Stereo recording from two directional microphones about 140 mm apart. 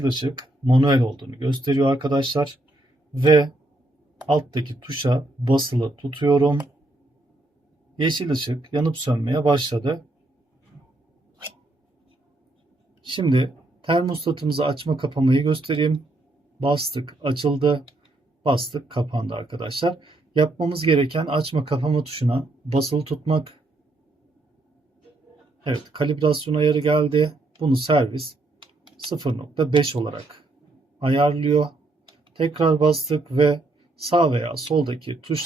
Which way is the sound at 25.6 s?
35° right (ahead or behind).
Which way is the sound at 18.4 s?
40° right (ahead or behind).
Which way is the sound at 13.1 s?
35° right (ahead or behind).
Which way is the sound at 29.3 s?
35° right (ahead or behind).